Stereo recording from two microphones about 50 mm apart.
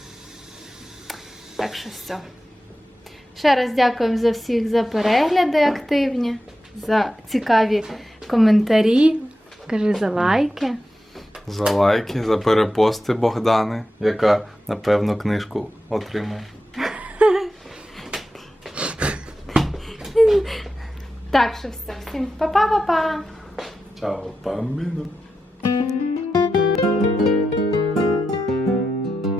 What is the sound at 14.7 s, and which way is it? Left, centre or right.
Speech, centre.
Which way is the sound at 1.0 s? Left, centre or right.
Centre.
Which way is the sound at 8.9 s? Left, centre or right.
Right.